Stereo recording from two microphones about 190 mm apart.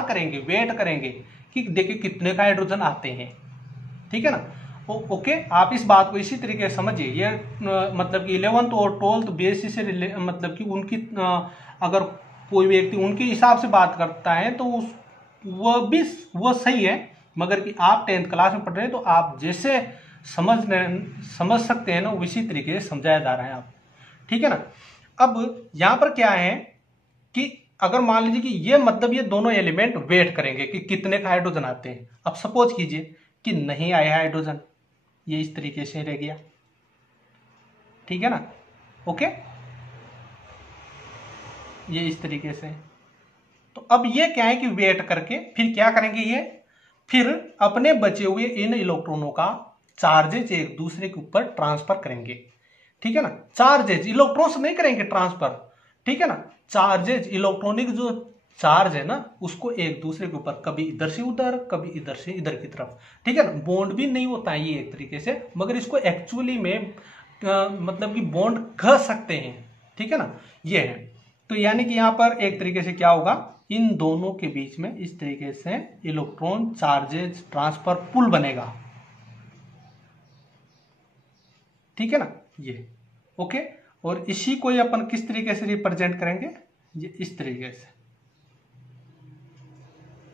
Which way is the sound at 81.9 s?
5° left (ahead or behind).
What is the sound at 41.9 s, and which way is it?
A woman's voice, 5° left (ahead or behind).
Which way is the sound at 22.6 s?
10° left (ahead or behind).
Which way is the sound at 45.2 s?
5° left (ahead or behind).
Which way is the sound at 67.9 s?
5° right (ahead or behind).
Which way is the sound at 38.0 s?
5° left (ahead or behind).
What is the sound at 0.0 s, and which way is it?
A woman's voice, 5° left (ahead or behind).